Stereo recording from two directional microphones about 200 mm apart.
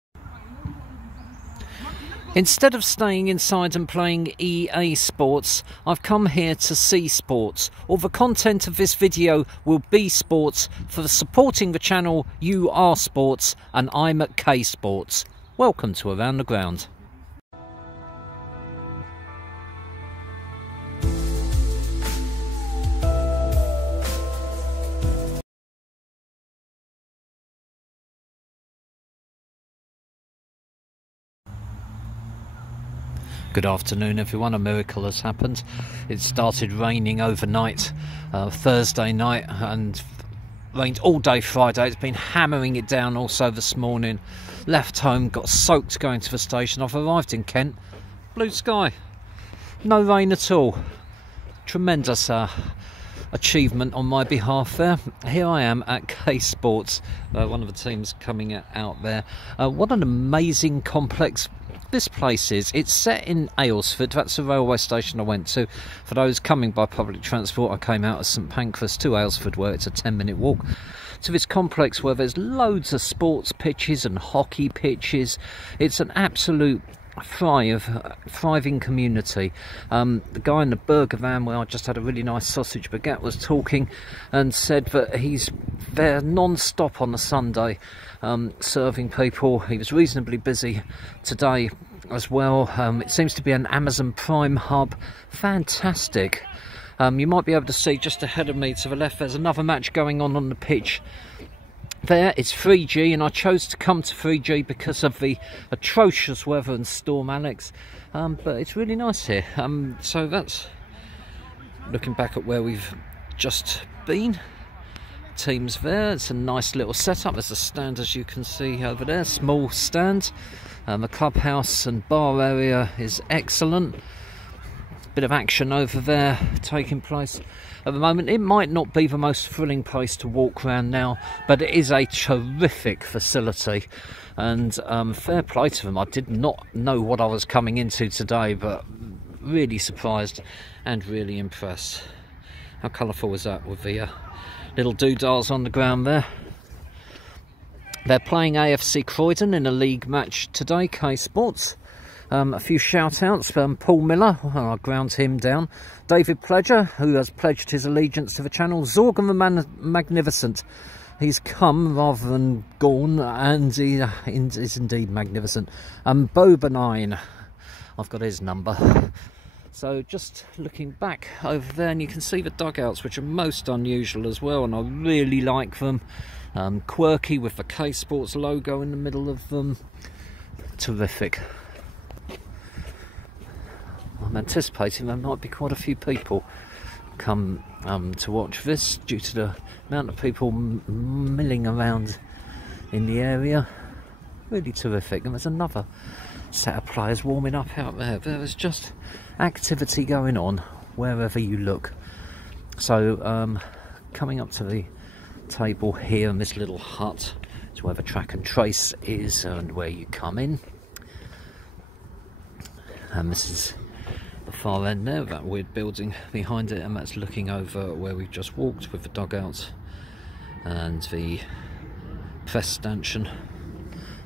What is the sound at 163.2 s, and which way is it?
Speech, 10° left (ahead or behind).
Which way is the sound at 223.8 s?
5° left (ahead or behind).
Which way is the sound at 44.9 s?
Centre (ahead or behind).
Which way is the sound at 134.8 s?
5° right (ahead or behind).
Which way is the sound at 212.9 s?
5° left (ahead or behind).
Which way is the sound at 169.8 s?
15° right (ahead or behind).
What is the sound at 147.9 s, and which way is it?
Speech, centre (ahead or behind).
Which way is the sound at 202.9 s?
5° left (ahead or behind).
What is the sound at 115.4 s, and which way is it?
Speech, centre (ahead or behind).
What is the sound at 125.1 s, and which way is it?
Speech, centre (ahead or behind).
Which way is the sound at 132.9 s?
10° left (ahead or behind).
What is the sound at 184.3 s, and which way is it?
Speech, 5° left (ahead or behind).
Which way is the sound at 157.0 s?
10° left (ahead or behind).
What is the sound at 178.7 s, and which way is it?
Speech, 15° left (ahead or behind).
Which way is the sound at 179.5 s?
20° left (ahead or behind).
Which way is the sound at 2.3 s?
Centre (ahead or behind).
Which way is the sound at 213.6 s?
5° left (ahead or behind).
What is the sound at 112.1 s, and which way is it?
A man's voice, 5° right (ahead or behind).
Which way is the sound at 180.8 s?
5° left (ahead or behind).